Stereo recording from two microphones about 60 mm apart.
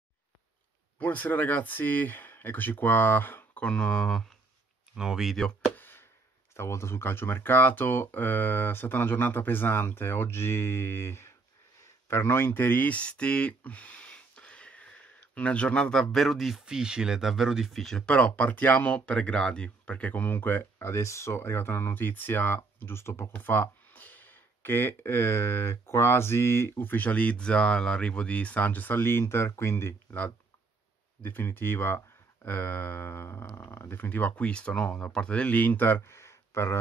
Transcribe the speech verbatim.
Buonasera ragazzi, eccoci qua con uh, un nuovo video, stavolta sul calciomercato. Uh, è stata una giornata pesante, oggi per noi interisti una giornata davvero difficile, davvero difficile, però partiamo per gradi, perché comunque adesso è arrivata una notizia giusto poco fa che eh, quasi ufficializza l'arrivo di Sanchez all'Inter, quindi la definitiva, eh, definitiva acquisto, no, da parte dell'Inter per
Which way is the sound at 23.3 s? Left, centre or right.
Left.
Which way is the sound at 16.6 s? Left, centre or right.
Centre.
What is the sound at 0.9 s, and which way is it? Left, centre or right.
Speech, left.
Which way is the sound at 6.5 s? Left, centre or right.
Left.